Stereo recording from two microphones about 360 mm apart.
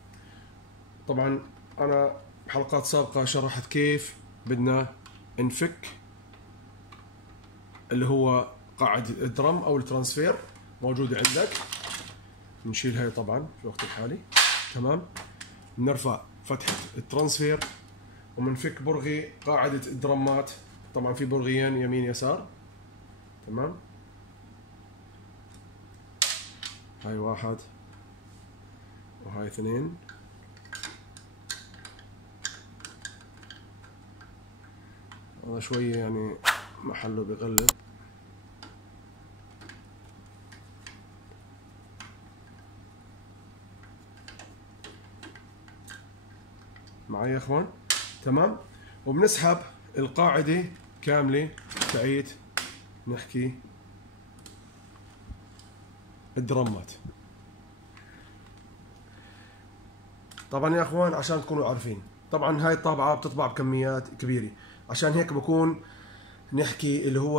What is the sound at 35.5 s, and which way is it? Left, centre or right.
Speech, left.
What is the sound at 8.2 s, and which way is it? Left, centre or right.
Speech, left.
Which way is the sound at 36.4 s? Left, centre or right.
Centre.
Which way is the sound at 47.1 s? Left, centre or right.
Left.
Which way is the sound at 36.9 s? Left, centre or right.
Left.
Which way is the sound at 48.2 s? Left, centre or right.
Left.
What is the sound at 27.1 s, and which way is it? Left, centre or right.
Speech, left.